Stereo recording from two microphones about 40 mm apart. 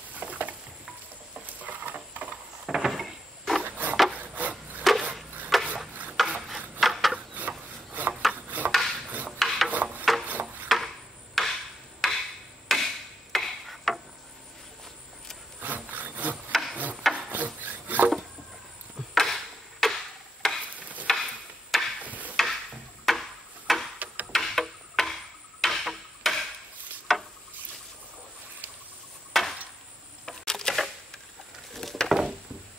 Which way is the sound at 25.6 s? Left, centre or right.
Centre.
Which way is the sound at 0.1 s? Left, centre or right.
Right.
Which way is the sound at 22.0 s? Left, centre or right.
Right.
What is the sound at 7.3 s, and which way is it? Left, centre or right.
Rub, right.